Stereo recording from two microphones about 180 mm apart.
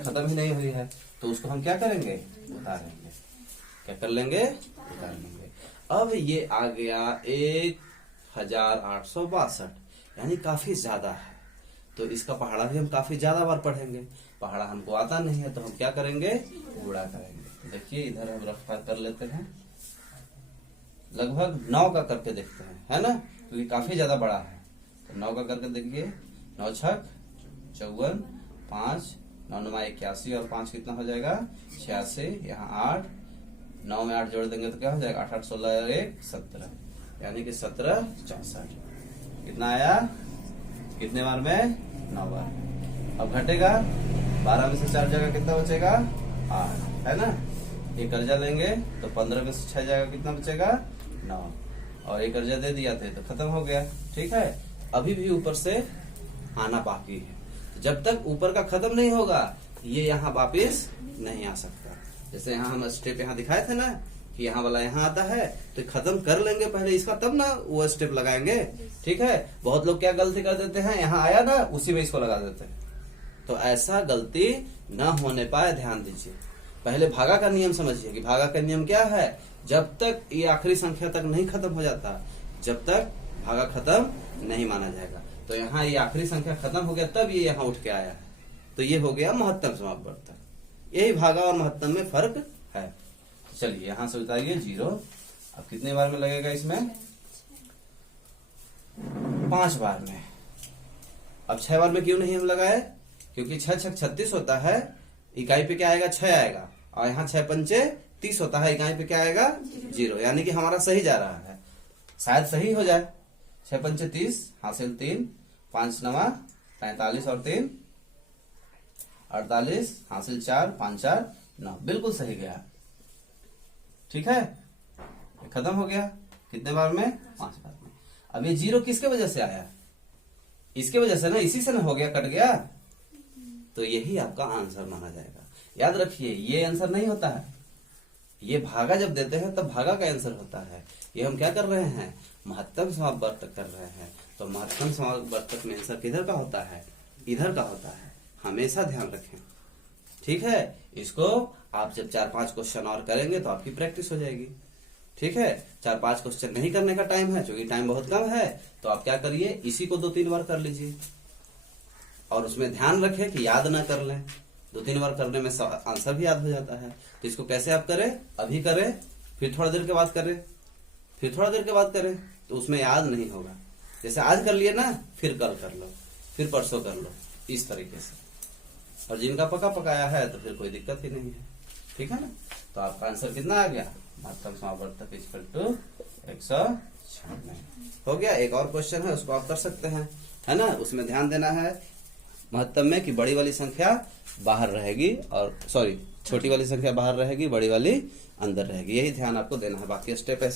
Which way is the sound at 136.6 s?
25° right (ahead or behind).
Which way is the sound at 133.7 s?
35° right (ahead or behind).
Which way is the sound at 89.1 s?
40° right (ahead or behind).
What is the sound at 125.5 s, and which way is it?
Speech, 25° right (ahead or behind).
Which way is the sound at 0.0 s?
30° right (ahead or behind).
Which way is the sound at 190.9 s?
60° right (ahead or behind).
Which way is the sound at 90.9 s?
40° right (ahead or behind).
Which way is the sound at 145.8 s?
45° right (ahead or behind).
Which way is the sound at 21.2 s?
30° right (ahead or behind).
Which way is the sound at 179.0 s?
35° right (ahead or behind).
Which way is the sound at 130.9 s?
30° right (ahead or behind).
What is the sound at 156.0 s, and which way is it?
Speech, 40° right (ahead or behind).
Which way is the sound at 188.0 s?
40° right (ahead or behind).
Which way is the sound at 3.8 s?
35° right (ahead or behind).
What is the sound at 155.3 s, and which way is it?
Speech, 40° right (ahead or behind).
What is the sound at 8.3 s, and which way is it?
Speech, 35° right (ahead or behind).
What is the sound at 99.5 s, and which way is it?
Speech, 30° right (ahead or behind).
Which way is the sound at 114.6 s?
30° right (ahead or behind).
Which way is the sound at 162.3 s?
35° right (ahead or behind).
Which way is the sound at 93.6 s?
25° right (ahead or behind).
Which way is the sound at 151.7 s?
40° right (ahead or behind).